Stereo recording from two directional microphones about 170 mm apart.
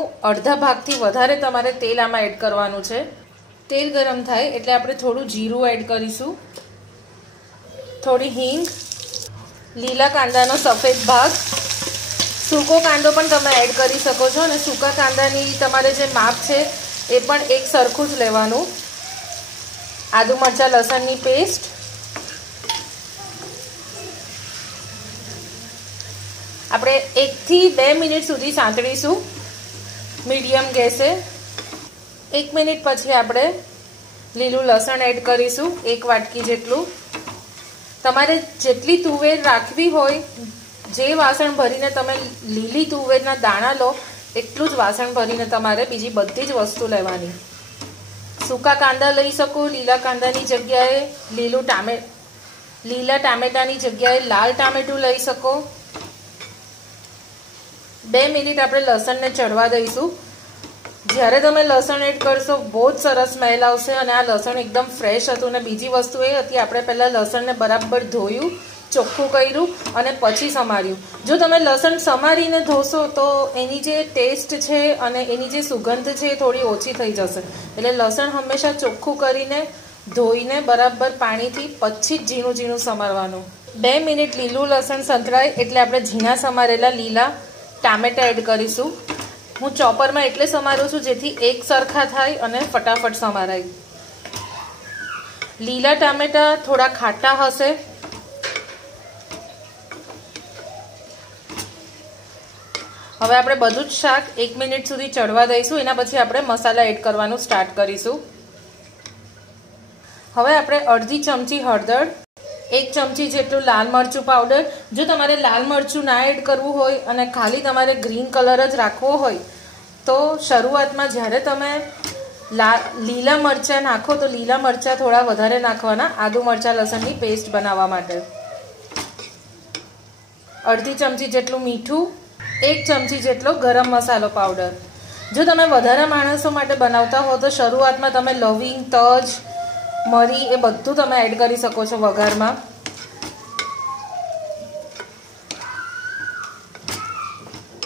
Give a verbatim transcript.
અડધા ભાગથી વધારે તમારે તેલ આમાં એડ કરવાનું છે। તેલ ગરમ થાય એટલે આપણે થોડું જીરું એડ કરીશું, થોડી હિંગ, લીલા કાંદાનો સફેદ ભાગ, સૂકો કાંદો પણ તમે એડ કરી શકો છો અને સૂકા કાંદાની તમારે જે માપ છે એ પણ એક સરખું જ લેવાનું। આદુ મરચાં લસણની પેસ્ટ, આપણે એકથી બે મિનિટ સુધી સાંતળીશું મીડિયમ ગેસે। એક મિનિટ પછી આપણે લીલું લસણ એડ કરીશું, એક વાટકી જેટલું। તમારે જેટલી તુવેર રાખવી હોય, જે વાસણ ભરીને તમે લીલી તુવેરના દાણા લો એટલું જ વાસણ ભરીને તમારે બીજી બધી જ વસ્તુ લેવાની। સૂકા કાંદા લઈ શકો, લીલા કાંદાની જગ્યાએ લીલું ટામે લીલા ટામેટાની જગ્યાએ લાલ ટામેટું લઈ શકો। બે મિનિટ આપણે લસણને ચડવા દઈશું। જ્યારે તમે લસણ એડ કરશો બહુ જ સરસ સ્મેલ આવશે અને આ લસણ એકદમ ફ્રેશ હતું। અને બીજી વસ્તુ એ હતી, આપણે પહેલાં લસણને બરાબર ધોયું, ચોખ્ખું કર્યું અને પછી સમાર્યું। જો તમે લસણ સમારીને ધોશો તો એની જે ટેસ્ટ છે અને એની જે સુગંધ છે એ થોડી ઓછી થઈ જશે। એટલે લસણ હંમેશા ચોખ્ખું કરીને ધોઈને બરાબર પાણીથી પછી જ ઝીણું ઝીણું સમારવાનું। બે મિનિટ લીલું લસણ સંતળાય એટલે આપણે ઝીણા સમારેલા લીલા ટામેટા એડ કરીશું। હું ચોપરમાં એટલે સમારું છું જેથી એક સરખા થાય અને ફટાફટ સમારાય। લીલા ટામેટા થોડા ખાટા હશે, હવે આપણે બધું જ શાક એક મિનિટ સુધી ચડવા દઈશું। એના પછી આપણે મસાલા એડ કરવાનું સ્ટાર્ટ કરીશું। હવે આપણે અડધી ચમચી હળદર, એક ચમચી જેટલું લાલ મરચું પાવડર। જો તમારે લાલ મરચું ના એડ કરવું હોય અને ખાલી તમારે ગ્રીન કલર જ રાખવો હોય તો શરૂઆતમાં જ્યારે તમે લીલા મરચાં નાખો તો લીલા મરચાં થોડા વધારે નાખવાના, આદુ મરચાં લસણની પેસ્ટ બનાવવા માટે। અડધી ચમચી જેટલું મીઠું, એક ચમચી જેટલો ગરમ મસાલો પાવડર। જો તમે વધારે માણસો માટે બનાવતા હો તો શરૂઆતમાં તમે લવિંગ, તજ, મરી એ બધું તમે એડ કરી શકો છો વઘારમાં।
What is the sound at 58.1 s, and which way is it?
A woman's voice, 20° left (ahead or behind).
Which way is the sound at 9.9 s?
10° left (ahead or behind).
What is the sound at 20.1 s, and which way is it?
A woman's voice, 15° left (ahead or behind).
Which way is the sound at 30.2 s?
15° left (ahead or behind).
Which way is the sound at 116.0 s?
25° left (ahead or behind).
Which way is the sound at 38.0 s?
10° left (ahead or behind).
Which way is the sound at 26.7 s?
15° left (ahead or behind).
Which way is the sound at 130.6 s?
20° left (ahead or behind).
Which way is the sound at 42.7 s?
15° left (ahead or behind).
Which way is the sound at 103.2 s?
5° left (ahead or behind).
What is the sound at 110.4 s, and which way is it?
A woman's voice, 10° left (ahead or behind).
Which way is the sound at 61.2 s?
15° left (ahead or behind).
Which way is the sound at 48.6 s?
15° left (ahead or behind).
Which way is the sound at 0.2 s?
20° left (ahead or behind).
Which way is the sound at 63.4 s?
20° left (ahead or behind).